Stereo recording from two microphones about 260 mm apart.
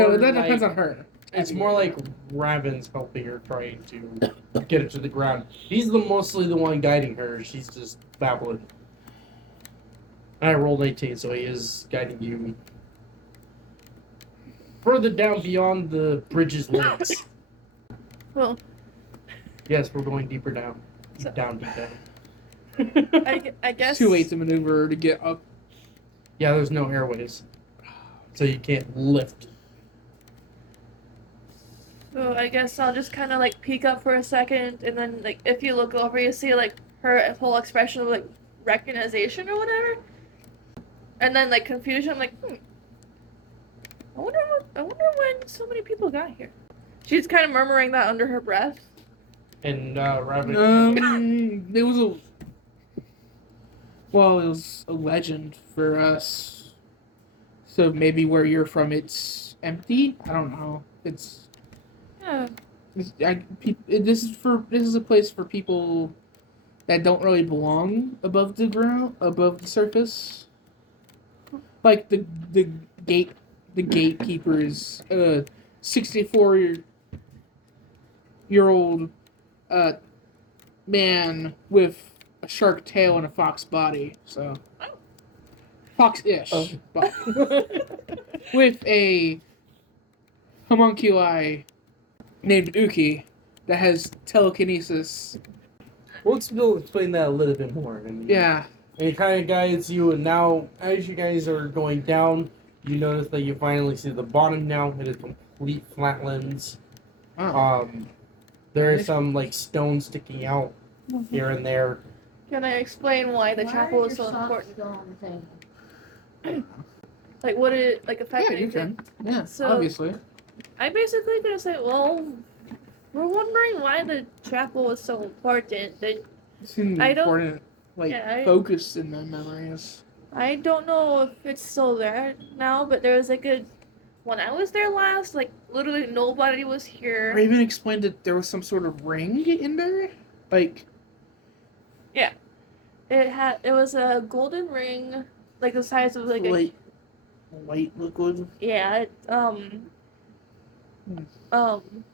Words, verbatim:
No, that like, depends on her. It's more like Raven's helping her, trying to get her to the ground. He's the mostly the one guiding her. She's just babbling. I rolled eighteen, so he is guiding you further down beyond the bridge's limits. Well. Yes, we're going deeper down. Deep so, down, deep down. I, I guess. Two ways to maneuver to get up. Yeah, there's no airways. So you can't lift. So I guess I'll just kind of like peek up for a second, and then like if you look over, you see like her whole expression of like recognition or whatever, and then like confusion. I'm like, hmm. I wonder. I wonder when so many people got here. She's kind of murmuring that under her breath. And uh, Raven. Um, it was a. Well, it was a legend for us. So maybe where you're from, it's empty. I don't know. It's. Yeah. It's, I, pe- this is for. This is a place for people that don't really belong above the ground, above the surface. Like the the gate, the gatekeeper is a sixty-four year old uh, man with a shark tail and a fox body. So fox-ish, oh. With a homunculi named Uki that has telekinesis. We'll still explain that a little bit more. And, yeah. And it kind of guides you, and now, as you guys are going down, you notice that you finally see the bottom now. It is complete flatlands. Oh. Um, there are some, like, stones sticking out mm-hmm. here and there. Can I explain why the why chapel is so important? Like, what it, like, affect yeah, anything? You can. Yeah, so, obviously. I basically gonna say, well, we're wondering why the chapel is so important. That it's I don't, important, like, yeah, I, focused in my memories. I don't know if it's still there now, but there was a good... When I was there last, like, literally nobody was here. Raven explained that there was some sort of ring in there? Like... Yeah. It had... It was a golden ring, like, the size of, like, Light, a... White liquid? Yeah, it, um... Hmm. Um...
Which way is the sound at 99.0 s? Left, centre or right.
Centre.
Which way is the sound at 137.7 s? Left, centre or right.
Left.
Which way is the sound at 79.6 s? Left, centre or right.
Left.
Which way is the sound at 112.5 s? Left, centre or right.
Right.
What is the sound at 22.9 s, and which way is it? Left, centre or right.
A woman's voice, right.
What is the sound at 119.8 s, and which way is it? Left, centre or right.
Speech, left.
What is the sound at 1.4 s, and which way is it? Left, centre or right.
Speech, right.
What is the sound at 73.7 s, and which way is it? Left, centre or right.
Speech, left.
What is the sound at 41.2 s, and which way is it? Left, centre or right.
A woman's voice, right.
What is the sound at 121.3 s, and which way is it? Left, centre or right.
A woman's voice, right.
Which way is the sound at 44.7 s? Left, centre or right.
Right.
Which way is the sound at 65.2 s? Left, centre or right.
Left.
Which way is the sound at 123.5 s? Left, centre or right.
Right.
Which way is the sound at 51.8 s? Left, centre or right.
Left.